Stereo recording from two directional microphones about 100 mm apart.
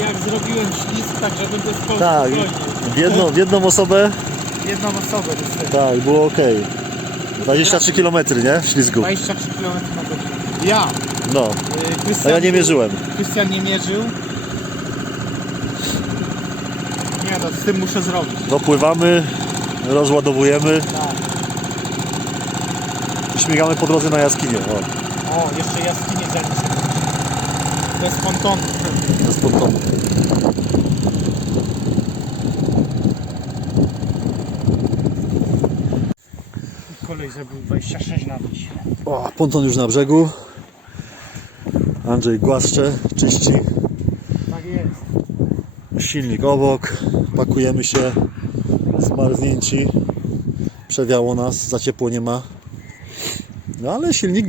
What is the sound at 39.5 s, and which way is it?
Speech, 55° right (ahead or behind).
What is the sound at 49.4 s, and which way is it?
Speech, 60° right (ahead or behind).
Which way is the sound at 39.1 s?
35° right (ahead or behind).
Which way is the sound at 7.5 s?
90° right.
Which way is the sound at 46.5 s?
35° right (ahead or behind).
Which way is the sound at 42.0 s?
20° right (ahead or behind).